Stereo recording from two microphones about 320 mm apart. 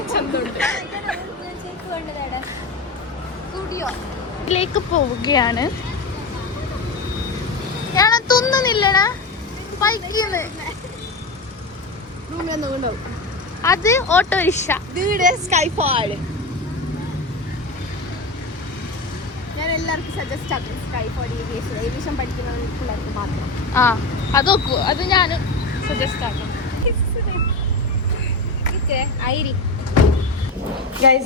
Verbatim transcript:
ിലേക്ക് പോവുകയാണ്. ഞാൻ തിന്നുന്നില്ലടാ ബൈക്കിന്ന്. അത് ഓട്ടോറിക്ഷ. സ്കൈഫാൾ. ഞാൻ എല്ലാവർക്കും സജസ്റ്റ് ആക്കും സ്കൈഫാൾ ഏവിയേഷൻ. ഏവിയേഷൻ പഠിക്കുന്ന പിള്ളേർക്ക് മാത്രം. ആ അത് നോക്കൂ, അത് ഞാൻ സജസ്റ്റ് ആക്കും. ഐരി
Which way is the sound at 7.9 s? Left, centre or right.
Centre.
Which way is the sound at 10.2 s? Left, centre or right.
Centre.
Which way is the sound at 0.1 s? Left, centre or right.
Left.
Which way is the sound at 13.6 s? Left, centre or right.
Centre.